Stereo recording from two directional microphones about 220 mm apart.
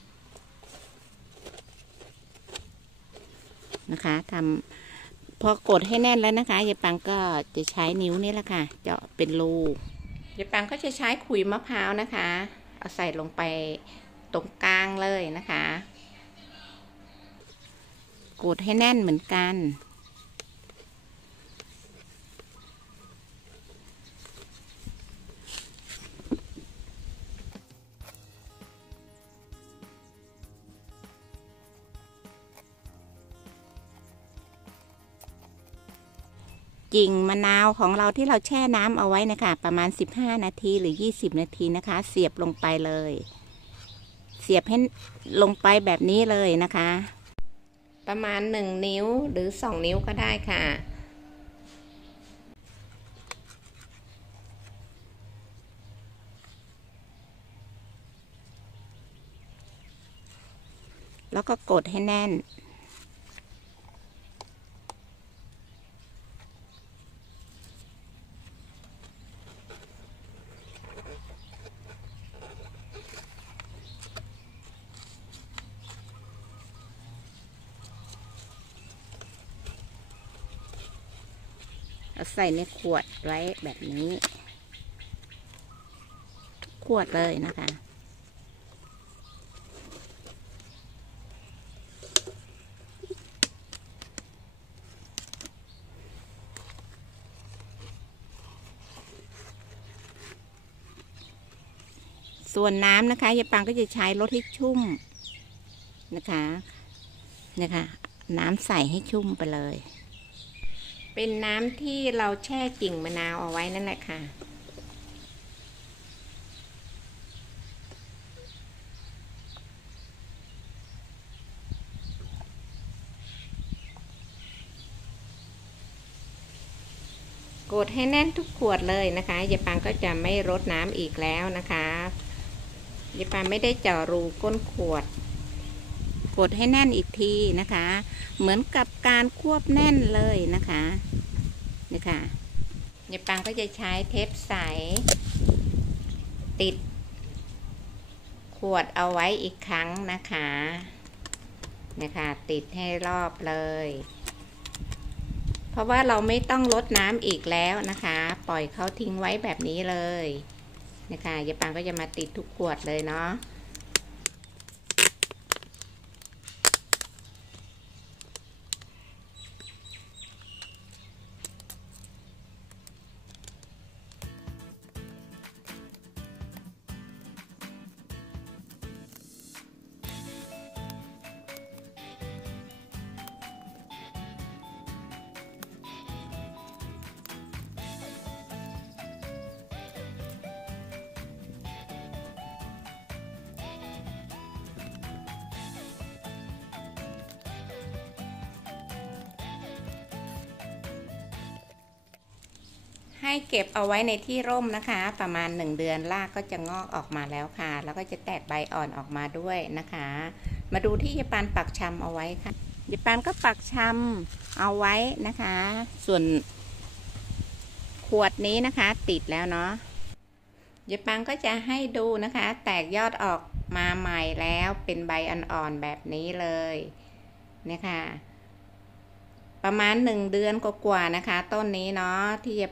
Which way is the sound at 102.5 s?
35° right (ahead or behind).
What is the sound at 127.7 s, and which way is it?
A woman's voice, centre (ahead or behind).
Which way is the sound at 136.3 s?
45° right (ahead or behind).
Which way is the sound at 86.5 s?
45° right (ahead or behind).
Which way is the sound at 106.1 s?
35° right (ahead or behind).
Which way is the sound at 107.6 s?
40° right (ahead or behind).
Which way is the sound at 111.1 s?
Centre (ahead or behind).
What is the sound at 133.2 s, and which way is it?
A woman's voice, centre (ahead or behind).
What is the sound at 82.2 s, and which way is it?
Speech, 45° right (ahead or behind).